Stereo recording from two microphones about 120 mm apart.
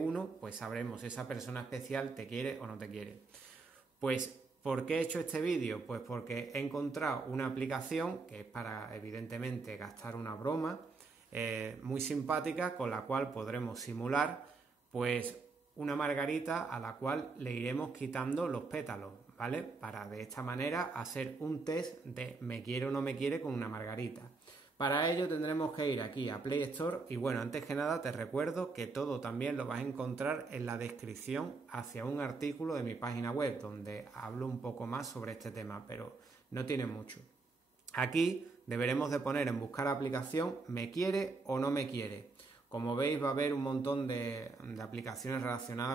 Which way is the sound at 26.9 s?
20° left (ahead or behind).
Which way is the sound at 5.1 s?
10° left (ahead or behind).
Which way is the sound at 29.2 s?
10° left (ahead or behind).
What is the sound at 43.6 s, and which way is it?
Speech, 40° left (ahead or behind).